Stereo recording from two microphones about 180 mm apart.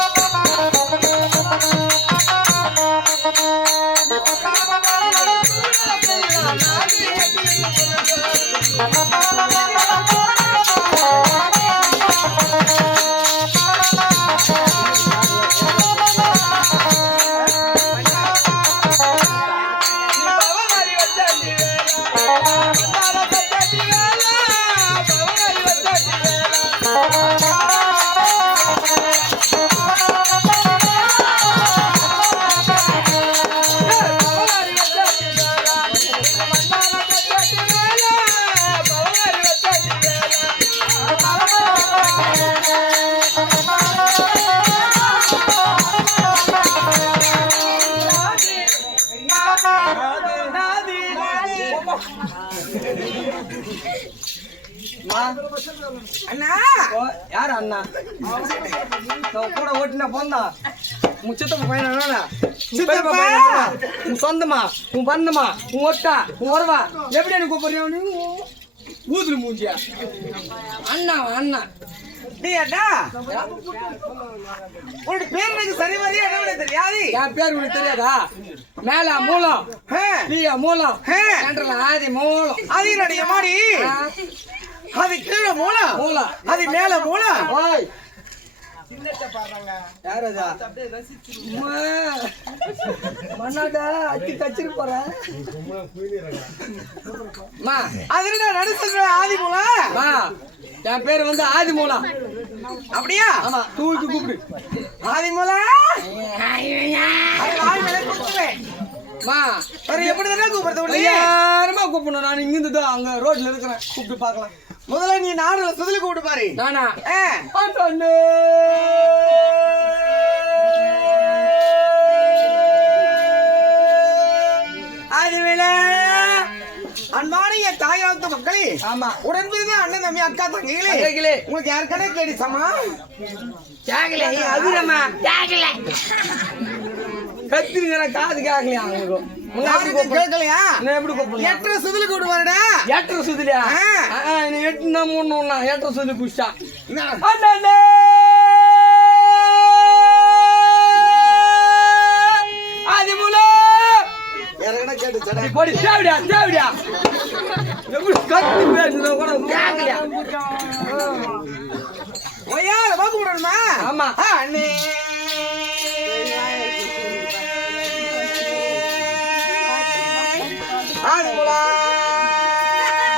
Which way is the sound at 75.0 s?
Centre (ahead or behind).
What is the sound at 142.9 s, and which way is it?
Speech, 5° right (ahead or behind).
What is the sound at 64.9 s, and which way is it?
Speech, centre (ahead or behind).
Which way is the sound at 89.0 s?
30° left (ahead or behind).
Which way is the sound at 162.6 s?
20° right (ahead or behind).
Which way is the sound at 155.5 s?
10° right (ahead or behind).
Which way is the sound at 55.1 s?
20° left (ahead or behind).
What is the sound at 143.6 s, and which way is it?
Speech, 20° right (ahead or behind).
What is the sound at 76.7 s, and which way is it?
Speech, 20° right (ahead or behind).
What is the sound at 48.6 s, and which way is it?
Music, 10° left (ahead or behind).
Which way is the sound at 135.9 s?
60° right (ahead or behind).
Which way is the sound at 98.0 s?
Centre (ahead or behind).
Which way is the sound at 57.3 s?
5° left (ahead or behind).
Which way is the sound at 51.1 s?
Centre (ahead or behind).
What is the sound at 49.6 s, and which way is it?
Music, 5° right (ahead or behind).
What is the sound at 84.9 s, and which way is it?
Speech, 5° right (ahead or behind).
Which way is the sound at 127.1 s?
15° right (ahead or behind).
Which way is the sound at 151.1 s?
Centre (ahead or behind).